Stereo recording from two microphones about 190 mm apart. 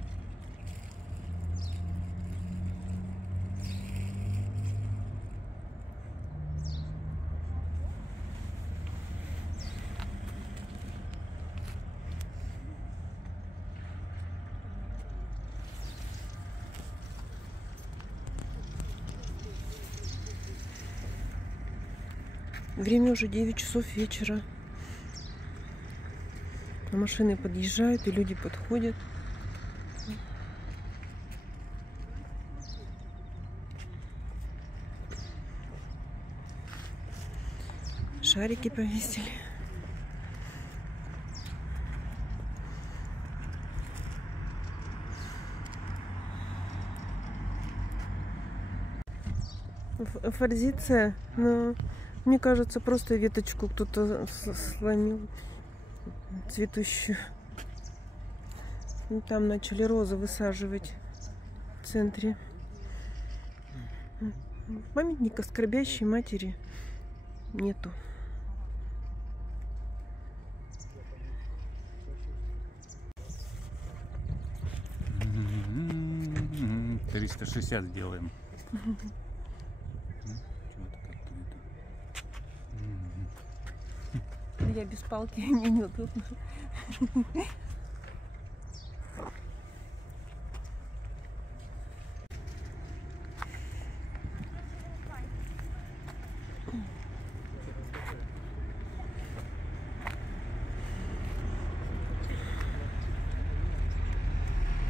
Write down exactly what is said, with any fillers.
Время уже девять часов вечера. Машины подъезжают, и люди подходят. Шарики повесили. Форзиция, но мне кажется, просто веточку кто-то сломил, цветущую. Ну, там начали розы высаживать в центре. Памятника скорбящей матери нету. триста шестьдесят сделаем. Я без палки, мне неудобно.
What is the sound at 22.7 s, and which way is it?
Speech, centre (ahead or behind).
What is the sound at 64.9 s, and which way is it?
Speech, 10° left (ahead or behind).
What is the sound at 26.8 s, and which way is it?
Speech, 10° left (ahead or behind).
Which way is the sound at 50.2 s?
15° left (ahead or behind).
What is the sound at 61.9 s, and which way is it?
Speech, 15° left (ahead or behind).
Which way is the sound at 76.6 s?
15° left (ahead or behind).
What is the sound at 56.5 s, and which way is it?
Speech, 15° left (ahead or behind).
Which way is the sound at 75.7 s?
20° left (ahead or behind).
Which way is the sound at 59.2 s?
25° left (ahead or behind).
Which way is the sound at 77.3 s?
15° left (ahead or behind).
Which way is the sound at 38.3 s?
Centre (ahead or behind).